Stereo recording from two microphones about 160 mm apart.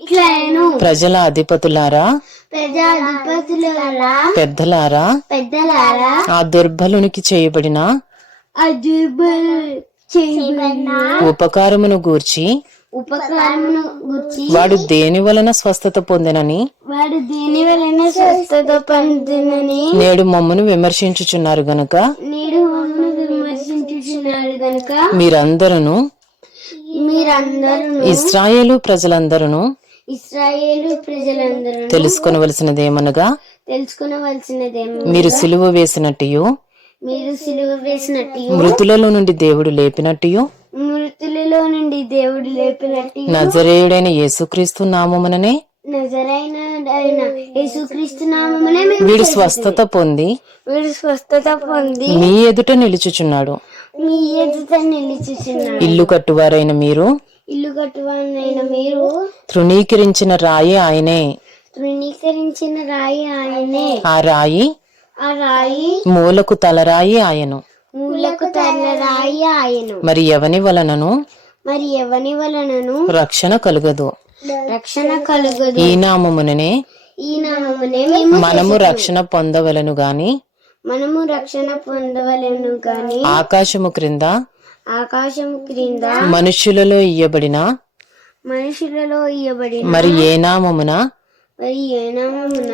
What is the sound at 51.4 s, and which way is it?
Speech, 25° left (ahead or behind).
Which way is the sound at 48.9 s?
25° left (ahead or behind).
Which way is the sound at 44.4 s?
45° left (ahead or behind).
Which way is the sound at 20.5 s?
40° left (ahead or behind).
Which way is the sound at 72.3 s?
30° left (ahead or behind).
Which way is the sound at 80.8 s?
25° left (ahead or behind).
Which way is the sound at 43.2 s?
25° left (ahead or behind).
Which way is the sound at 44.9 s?
25° left (ahead or behind).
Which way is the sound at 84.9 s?
25° left (ahead or behind).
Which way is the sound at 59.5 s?
25° left (ahead or behind).